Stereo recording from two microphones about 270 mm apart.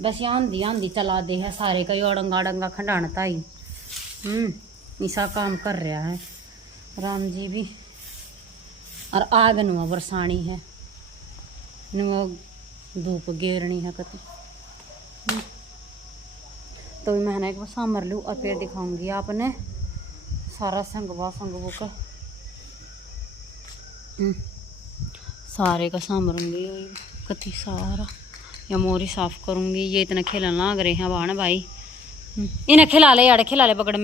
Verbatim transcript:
वैसे आंधी आंधी चला दे है सारे का अड़ंगा अड़ंगा खंडानता ही हम्म निशा काम कर रहा है राम जी भी और आग नुआ बरसानी है नुआ धूप गेरनी है कति तो मैंने एक बार सामर लूँ और फिर दिखाऊंगी आपने सारा संगवा संगवो का सारे का सामरूंगी कति सारा या मोरी साफ करूंगी। ये इतना खिला लाग रहे हैं वाह भाई इन्हें खिला ले यार खिला ले पकड़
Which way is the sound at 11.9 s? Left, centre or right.
Centre.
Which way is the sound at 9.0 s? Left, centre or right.
Right.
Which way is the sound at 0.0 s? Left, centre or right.
Centre.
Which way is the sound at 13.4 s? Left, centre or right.
Centre.